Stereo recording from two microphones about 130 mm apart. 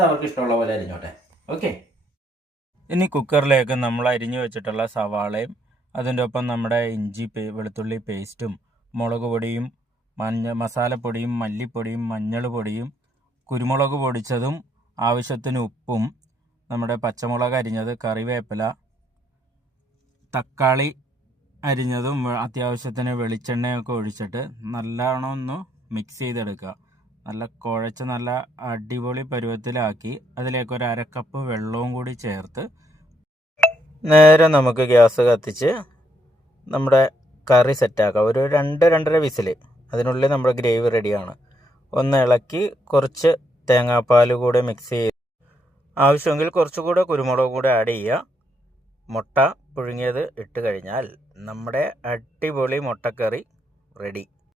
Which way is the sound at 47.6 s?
15° left (ahead or behind).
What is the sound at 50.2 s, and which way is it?
Speech, 10° left (ahead or behind).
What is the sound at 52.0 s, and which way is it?
Speech, 15° left (ahead or behind).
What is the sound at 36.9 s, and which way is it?
Speech, 25° left (ahead or behind).